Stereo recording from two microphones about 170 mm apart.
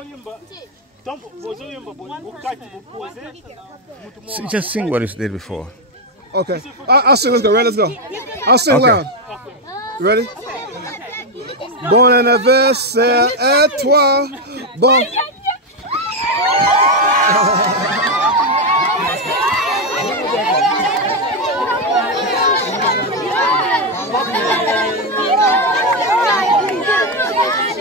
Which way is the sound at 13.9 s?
70° right (ahead or behind).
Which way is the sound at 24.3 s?
10° left (ahead or behind).